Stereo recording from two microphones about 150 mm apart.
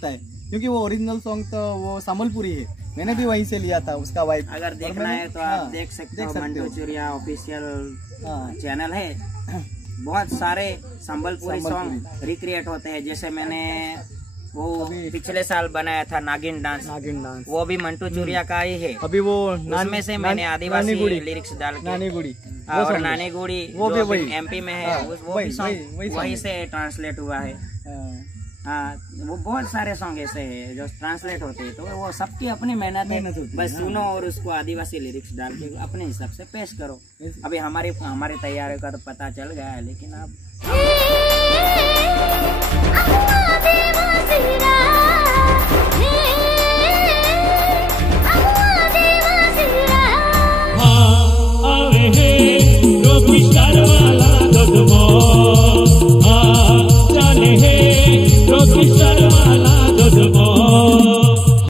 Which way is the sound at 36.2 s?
30° left (ahead or behind).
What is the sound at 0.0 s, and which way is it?
Speech, 30° left (ahead or behind).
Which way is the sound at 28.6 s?
10° left (ahead or behind).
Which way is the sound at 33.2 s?
55° left (ahead or behind).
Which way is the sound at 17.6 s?
5° right (ahead or behind).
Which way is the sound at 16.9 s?
10° left (ahead or behind).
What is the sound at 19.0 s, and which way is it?
Speech, 5° left (ahead or behind).